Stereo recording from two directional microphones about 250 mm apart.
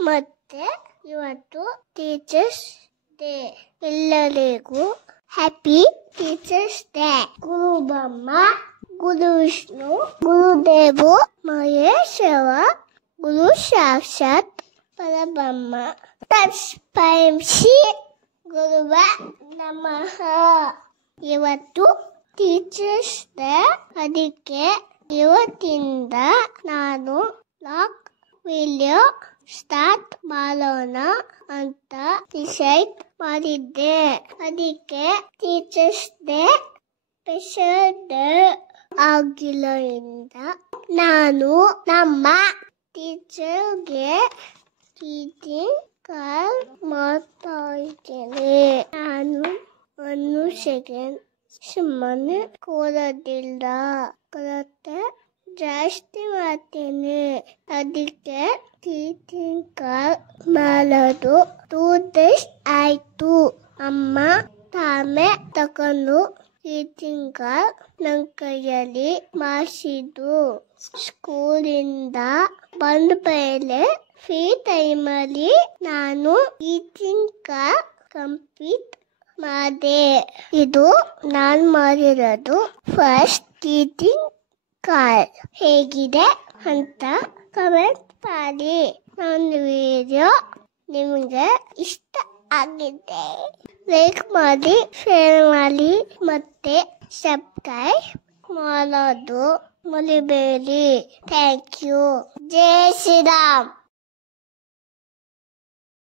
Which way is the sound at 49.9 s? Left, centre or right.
Right.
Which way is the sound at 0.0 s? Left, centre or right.
Right.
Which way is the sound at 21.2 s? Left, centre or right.
Right.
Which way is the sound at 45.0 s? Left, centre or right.
Right.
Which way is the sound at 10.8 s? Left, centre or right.
Right.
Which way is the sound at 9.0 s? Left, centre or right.
Right.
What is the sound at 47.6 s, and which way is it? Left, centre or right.
Child singing, right.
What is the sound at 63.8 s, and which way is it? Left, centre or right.
A child's voice, right.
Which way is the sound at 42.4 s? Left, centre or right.
Right.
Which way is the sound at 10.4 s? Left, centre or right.
Right.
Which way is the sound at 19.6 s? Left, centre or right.
Right.